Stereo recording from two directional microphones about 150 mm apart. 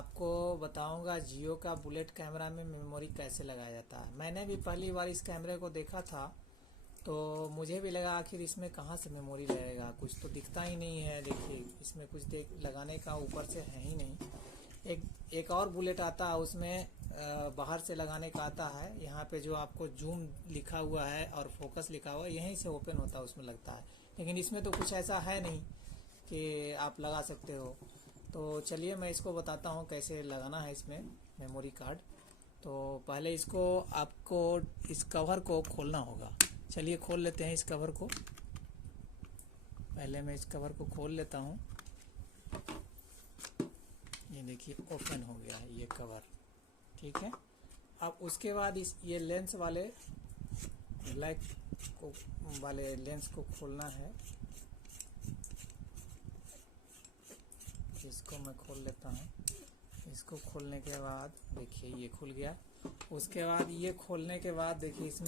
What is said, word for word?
आपको बताऊंगा जियो का बुलेट कैमरा में मेमोरी कैसे लगाया जाता है। मैंने भी पहली बार इस कैमरे को देखा था तो मुझे भी लगा आखिर इसमें कहाँ से मेमोरी लगेगा, कुछ तो दिखता ही नहीं है। देखिए इसमें कुछ देख लगाने का ऊपर से है ही नहीं। एक एक और बुलेट आता है उसमें बाहर से लगाने का आता है। यहाँ पे जो आपको जूम लिखा हुआ है और फोकस लिखा हुआ है यहीं से ओपन होता है, उसमें लगता है। लेकिन इसमें तो कुछ ऐसा है नहीं कि आप लगा सकते हो। तो चलिए मैं इसको बताता हूँ कैसे लगाना है इसमें मेमोरी कार्ड। तो पहले इसको आपको इस कवर को खोलना होगा। चलिए खोल लेते हैं इस कवर को। पहले मैं इस कवर को खोल लेता हूँ। ये देखिए ओपन हो गया है ये कवर, ठीक है। अब उसके बाद इस ये लेंस वाले ब्लैक को वाले लेंस को खोलना है। इसको मैं खोल लेता हूँ। इसको खोलने के बाद देखिए ये खुल गया। उसके बाद ये खोलने के बाद देखिए इसमें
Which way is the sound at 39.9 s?
60° left (ahead or behind).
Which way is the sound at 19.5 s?
50° left (ahead or behind).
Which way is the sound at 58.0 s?
25° left (ahead or behind).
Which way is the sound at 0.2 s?
30° left (ahead or behind).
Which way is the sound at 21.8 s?
45° left (ahead or behind).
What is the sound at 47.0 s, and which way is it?
Speech, 40° left (ahead or behind).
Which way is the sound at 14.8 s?
30° left (ahead or behind).